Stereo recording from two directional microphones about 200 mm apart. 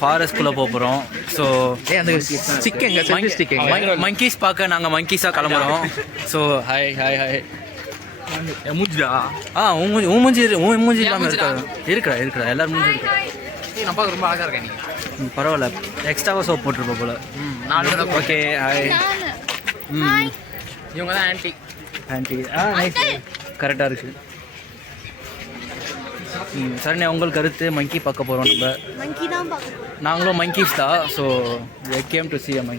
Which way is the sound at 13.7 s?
10° right (ahead or behind).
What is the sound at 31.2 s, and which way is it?
Speech, 20° left (ahead or behind).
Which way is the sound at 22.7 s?
Centre (ahead or behind).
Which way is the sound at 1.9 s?
40° left (ahead or behind).